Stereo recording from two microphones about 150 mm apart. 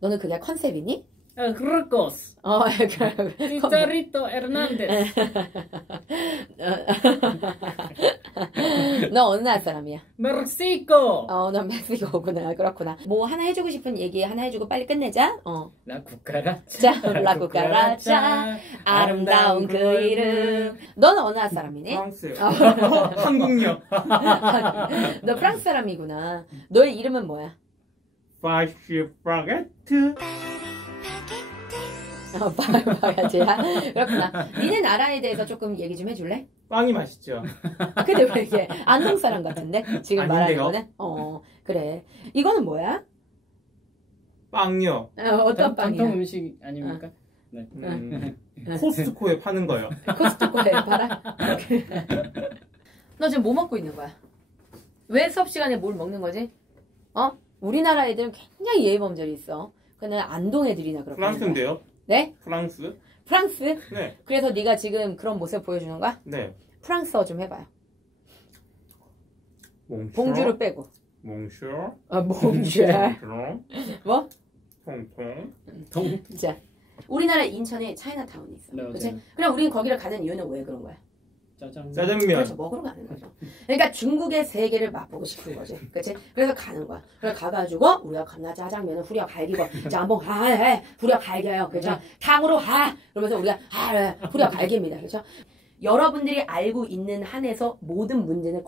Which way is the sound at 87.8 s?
30° right (ahead or behind).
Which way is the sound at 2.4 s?
30° right (ahead or behind).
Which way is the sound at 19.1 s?
50° right (ahead or behind).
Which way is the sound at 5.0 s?
60° right (ahead or behind).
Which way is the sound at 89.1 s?
50° right (ahead or behind).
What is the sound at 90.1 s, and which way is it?
Speech, 45° right (ahead or behind).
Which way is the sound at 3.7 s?
10° left (ahead or behind).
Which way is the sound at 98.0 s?
15° right (ahead or behind).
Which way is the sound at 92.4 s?
40° right (ahead or behind).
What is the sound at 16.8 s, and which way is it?
Speech, 35° right (ahead or behind).